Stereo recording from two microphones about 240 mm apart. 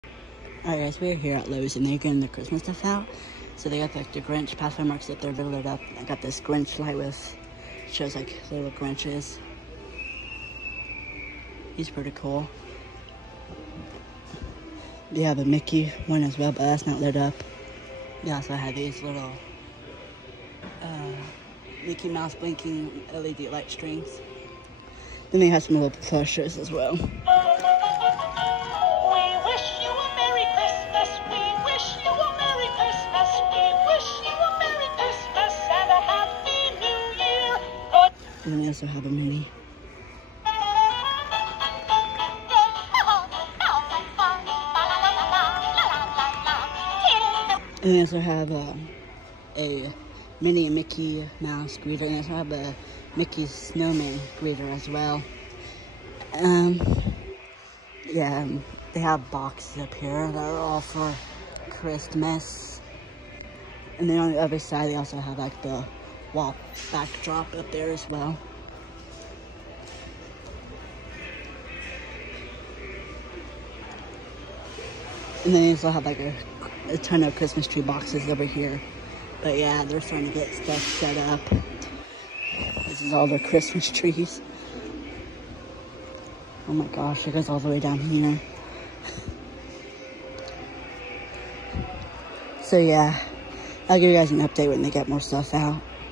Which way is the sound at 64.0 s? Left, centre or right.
Centre.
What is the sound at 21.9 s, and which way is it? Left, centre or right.
Speech, centre.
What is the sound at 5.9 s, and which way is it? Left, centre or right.
Speech, centre.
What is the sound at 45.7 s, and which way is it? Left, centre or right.
Music, centre.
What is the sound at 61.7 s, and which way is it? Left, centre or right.
Speech, centre.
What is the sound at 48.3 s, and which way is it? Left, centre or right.
Speech, left.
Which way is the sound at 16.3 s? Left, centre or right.
Left.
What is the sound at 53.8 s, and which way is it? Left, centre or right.
Speech, centre.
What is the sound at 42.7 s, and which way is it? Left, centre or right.
Music, left.